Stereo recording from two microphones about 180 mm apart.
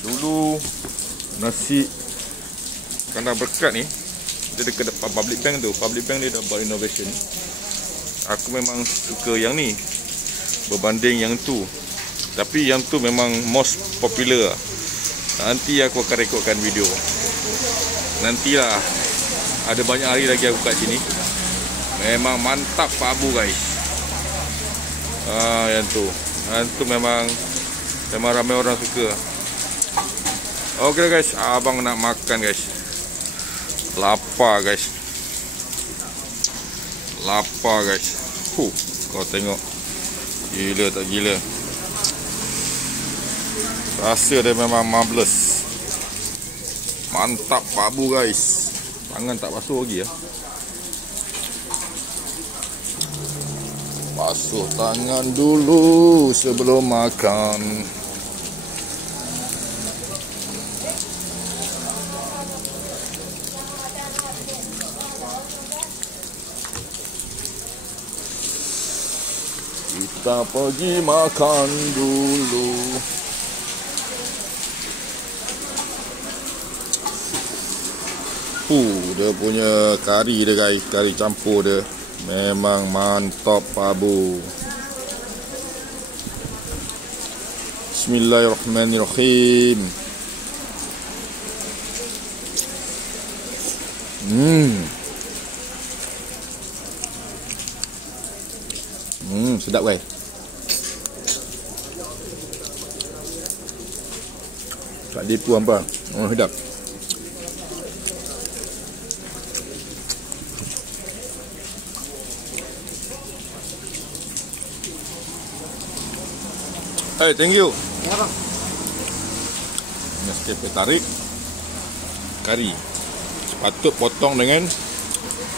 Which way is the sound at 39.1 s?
5° left (ahead or behind).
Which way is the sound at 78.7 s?
25° right (ahead or behind).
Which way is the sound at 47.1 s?
10° right (ahead or behind).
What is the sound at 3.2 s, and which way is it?
Speech, 5° right (ahead or behind).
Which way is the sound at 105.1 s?
15° right (ahead or behind).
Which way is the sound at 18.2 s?
5° right (ahead or behind).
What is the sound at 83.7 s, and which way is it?
Speech, 20° right (ahead or behind).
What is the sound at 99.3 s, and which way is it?
Speech, 25° right (ahead or behind).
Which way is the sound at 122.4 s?
35° right (ahead or behind).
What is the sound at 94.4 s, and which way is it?
Speech, 15° right (ahead or behind).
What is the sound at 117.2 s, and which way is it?
Speech, 25° right (ahead or behind).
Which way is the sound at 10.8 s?
15° left (ahead or behind).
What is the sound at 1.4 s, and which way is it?
Speech, 15° left (ahead or behind).